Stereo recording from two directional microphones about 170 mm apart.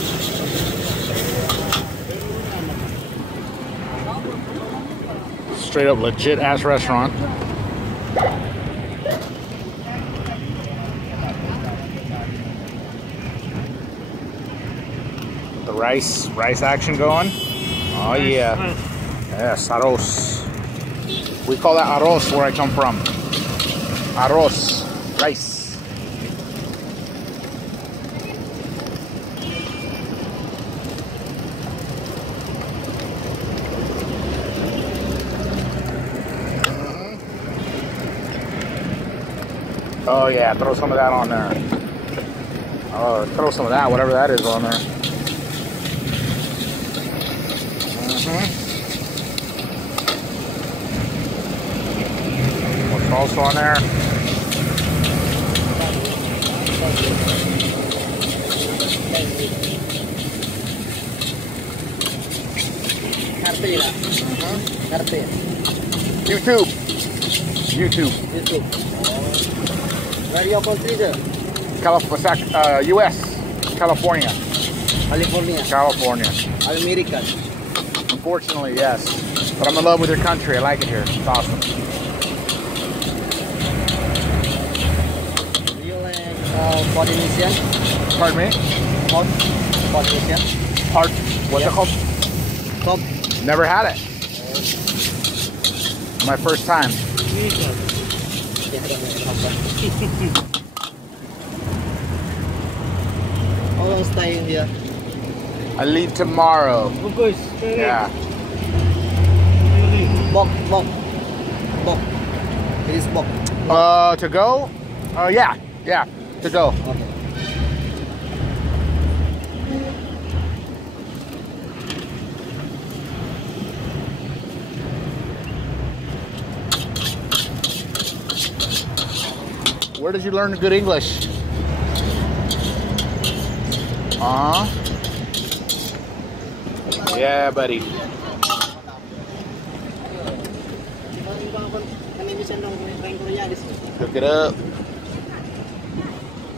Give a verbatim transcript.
Straight up legit ass restaurant. The rice, rice action going. Oh yeah. Yes, arroz. We call that arroz where I come from. Arroz, rice. Oh yeah, throw some of that on there. Oh, throw some of that, whatever that is, on there. Mm-hmm. What's also on there? Cartera. Uh-huh. Cartera. YouTube. YouTube. YouTube. Where are your country, sir? California, uh, U S, California. California. California. American. Unfortunately, yes. But I'm in love with your country. I like it here. It's awesome. Do you like uh, Polynesian? Pardon me? Pot? Polynesian? Part? What's yes. it called? Top. Never had it. My first time. How long staying here? I leave tomorrow. Of course. Yeah. Bok, bok, bok. It is bok. Uh, to go? Uh, yeah, yeah, to go. Okay. Where did you learn good English? Uh-huh. Yeah, buddy. Cook it up.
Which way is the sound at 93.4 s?
5° left (ahead or behind).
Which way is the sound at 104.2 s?
55° right (ahead or behind).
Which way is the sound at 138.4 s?
Centre (ahead or behind).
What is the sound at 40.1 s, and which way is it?
Speech, 15° left (ahead or behind).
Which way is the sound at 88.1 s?
10° right (ahead or behind).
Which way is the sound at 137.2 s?
5° left (ahead or behind).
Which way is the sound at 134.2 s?
5° right (ahead or behind).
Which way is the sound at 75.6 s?
Centre (ahead or behind).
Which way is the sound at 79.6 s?
5° right (ahead or behind).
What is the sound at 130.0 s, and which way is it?
Speech, 15° right (ahead or behind).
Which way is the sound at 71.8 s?
10° right (ahead or behind).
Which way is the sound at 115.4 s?
5° left (ahead or behind).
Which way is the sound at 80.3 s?
15° right (ahead or behind).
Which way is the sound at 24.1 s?
Centre (ahead or behind).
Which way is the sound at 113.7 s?
5° left (ahead or behind).